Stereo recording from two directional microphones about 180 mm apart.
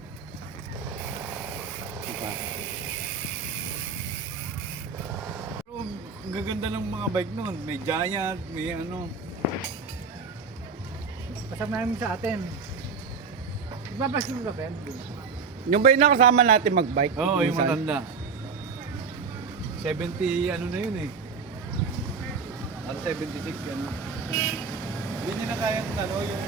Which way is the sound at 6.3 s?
25° right (ahead or behind).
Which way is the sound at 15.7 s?
40° right (ahead or behind).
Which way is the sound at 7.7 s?
15° right (ahead or behind).